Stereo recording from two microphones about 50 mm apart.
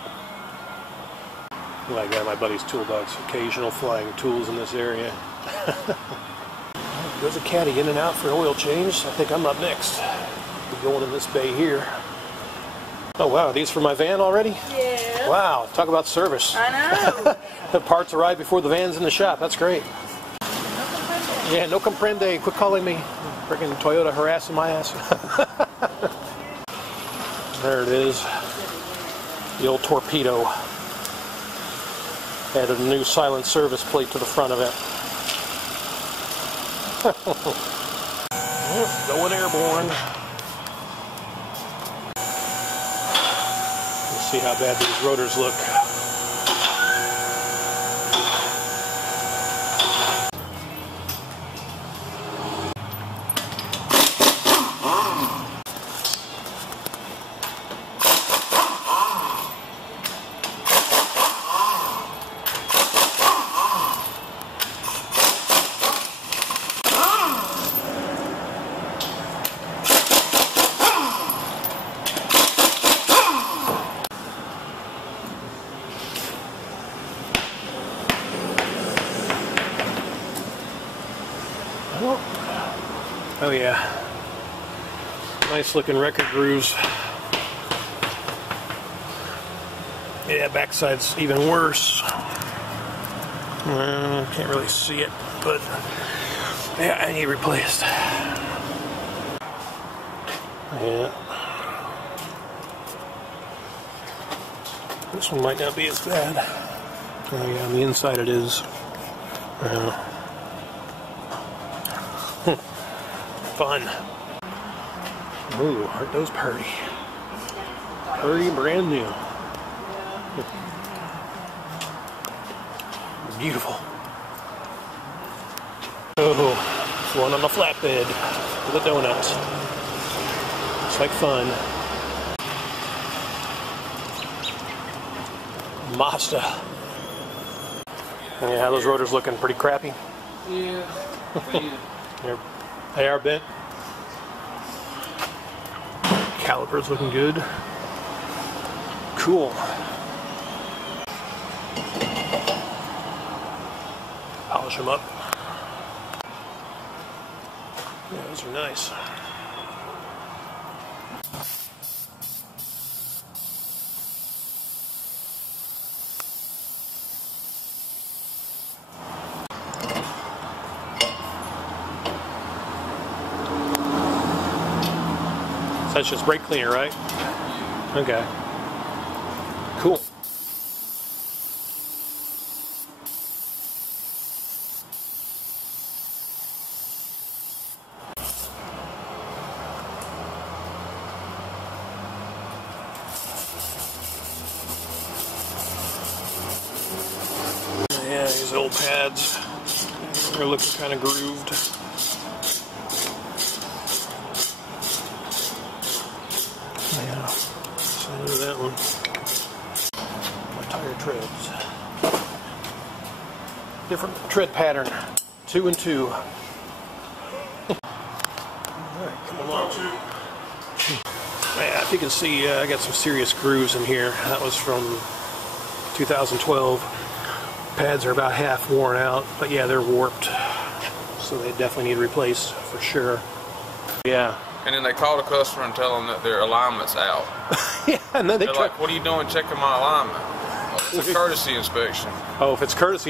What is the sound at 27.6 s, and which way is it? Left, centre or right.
Speech, centre.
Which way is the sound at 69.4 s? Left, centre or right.
Centre.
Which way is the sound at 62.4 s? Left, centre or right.
Centre.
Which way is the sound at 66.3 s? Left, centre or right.
Centre.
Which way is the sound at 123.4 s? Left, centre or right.
Centre.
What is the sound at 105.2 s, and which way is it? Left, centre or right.
Speech, right.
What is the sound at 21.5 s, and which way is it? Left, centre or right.
Speech, left.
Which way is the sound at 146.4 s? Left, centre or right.
Right.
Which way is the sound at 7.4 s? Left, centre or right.
Centre.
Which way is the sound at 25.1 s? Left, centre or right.
Centre.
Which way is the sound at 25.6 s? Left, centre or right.
Centre.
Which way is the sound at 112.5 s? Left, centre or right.
Right.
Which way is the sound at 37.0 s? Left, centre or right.
Centre.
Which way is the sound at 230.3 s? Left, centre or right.
Centre.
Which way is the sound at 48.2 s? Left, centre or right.
Left.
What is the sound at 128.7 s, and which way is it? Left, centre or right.
Speech, right.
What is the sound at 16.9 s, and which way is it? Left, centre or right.
Speech, centre.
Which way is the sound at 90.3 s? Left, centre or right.
Right.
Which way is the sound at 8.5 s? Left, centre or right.
Centre.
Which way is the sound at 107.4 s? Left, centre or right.
Right.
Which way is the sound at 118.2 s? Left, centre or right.
Centre.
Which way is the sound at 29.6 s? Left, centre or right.
Centre.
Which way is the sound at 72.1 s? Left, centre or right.
Centre.